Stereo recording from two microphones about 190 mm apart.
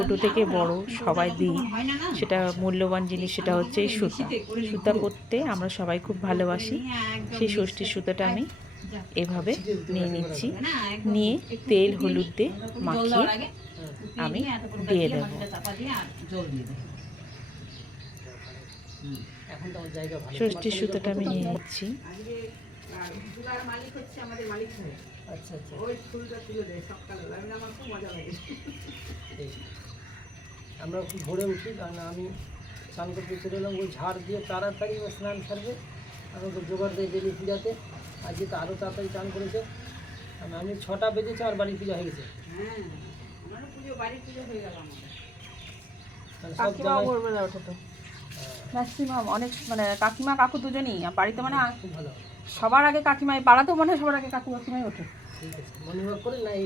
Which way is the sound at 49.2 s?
15° right (ahead or behind).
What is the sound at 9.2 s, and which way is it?
A woman's voice, 5° left (ahead or behind).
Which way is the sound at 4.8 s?
5° left (ahead or behind).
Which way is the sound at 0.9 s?
Centre (ahead or behind).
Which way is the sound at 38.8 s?
5° left (ahead or behind).